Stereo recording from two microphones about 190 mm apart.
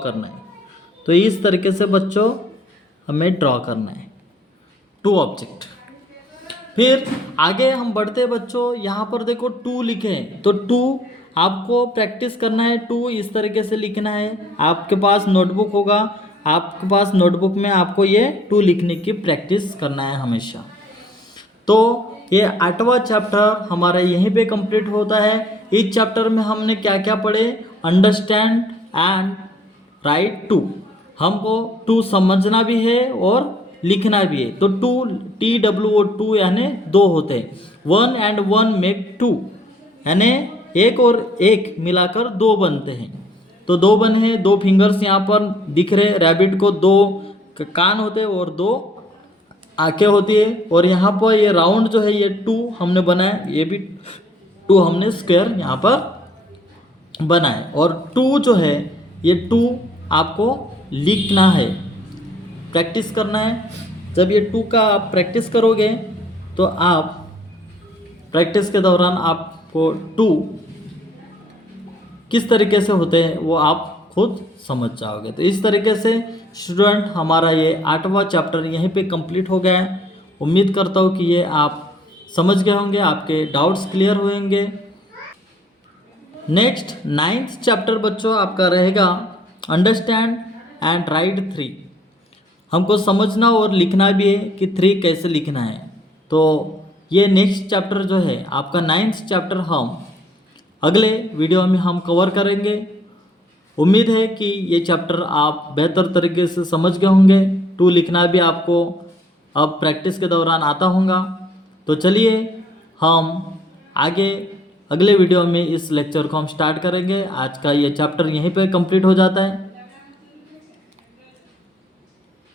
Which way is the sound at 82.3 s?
25° left (ahead or behind).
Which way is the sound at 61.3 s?
25° left (ahead or behind).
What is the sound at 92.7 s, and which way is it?
A man's voice, 25° left (ahead or behind).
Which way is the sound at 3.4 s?
40° left (ahead or behind).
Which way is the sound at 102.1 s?
25° left (ahead or behind).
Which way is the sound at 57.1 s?
25° left (ahead or behind).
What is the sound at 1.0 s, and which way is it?
Speech, 40° left (ahead or behind).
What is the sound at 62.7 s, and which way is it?
Speech, 20° left (ahead or behind).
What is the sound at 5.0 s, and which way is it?
A man's voice, 20° left (ahead or behind).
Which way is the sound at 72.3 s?
25° left (ahead or behind).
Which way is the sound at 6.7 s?
20° left (ahead or behind).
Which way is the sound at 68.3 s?
20° left (ahead or behind).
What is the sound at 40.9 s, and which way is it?
A man's voice, 40° left (ahead or behind).